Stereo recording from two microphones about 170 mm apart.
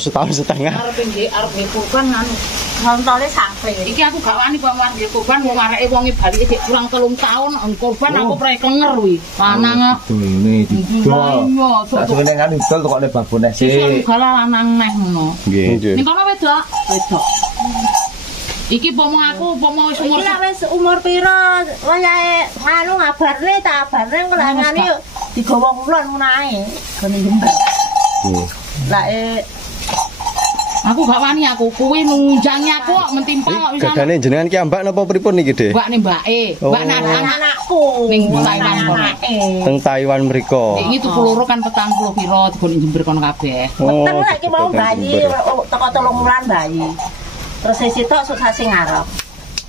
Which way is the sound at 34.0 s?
5° right (ahead or behind).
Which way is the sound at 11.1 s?
55° right (ahead or behind).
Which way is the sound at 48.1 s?
70° right (ahead or behind).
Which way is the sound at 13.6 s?
55° right (ahead or behind).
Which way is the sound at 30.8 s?
75° right (ahead or behind).